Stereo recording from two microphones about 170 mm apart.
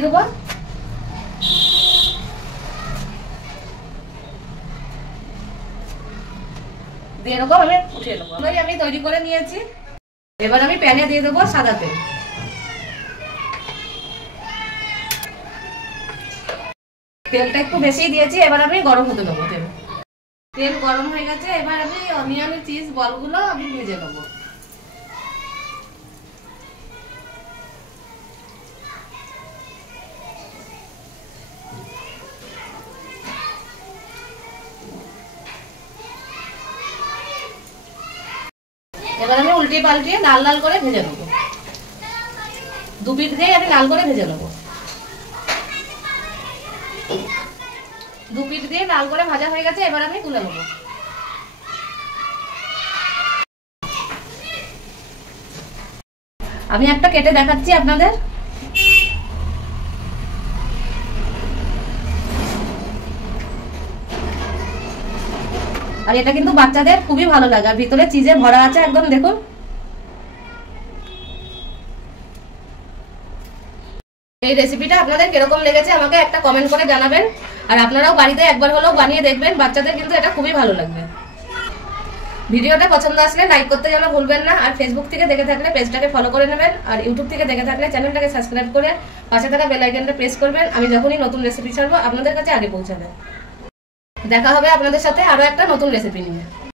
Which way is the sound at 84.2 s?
65° right (ahead or behind).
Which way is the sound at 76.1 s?
65° right (ahead or behind).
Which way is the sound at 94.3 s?
60° right (ahead or behind).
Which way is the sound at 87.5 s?
65° right (ahead or behind).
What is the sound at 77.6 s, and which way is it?
A woman's voice, 65° right (ahead or behind).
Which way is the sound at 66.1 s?
65° right (ahead or behind).